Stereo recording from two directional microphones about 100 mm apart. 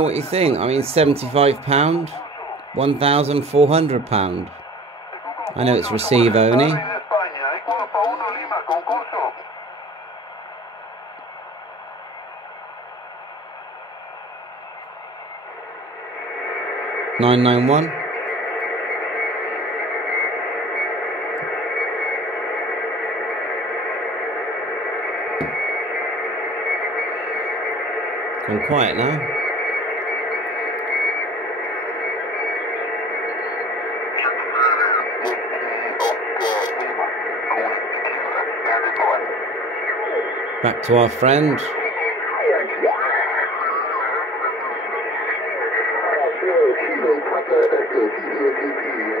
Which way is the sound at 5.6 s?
90° right.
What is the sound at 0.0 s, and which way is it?
Speech, 90° right.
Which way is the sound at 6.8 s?
45° left (ahead or behind).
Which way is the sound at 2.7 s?
75° right (ahead or behind).